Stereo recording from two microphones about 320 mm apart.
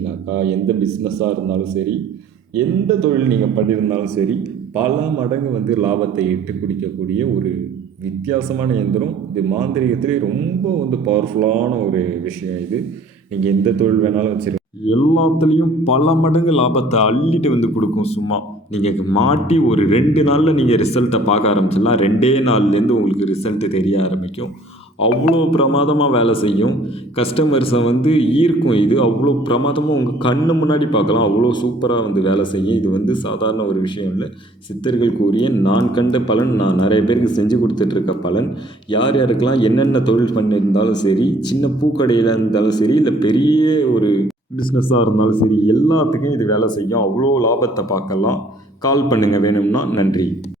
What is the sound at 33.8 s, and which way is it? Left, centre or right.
Speech, centre.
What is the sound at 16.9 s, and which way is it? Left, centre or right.
A man's voice, centre.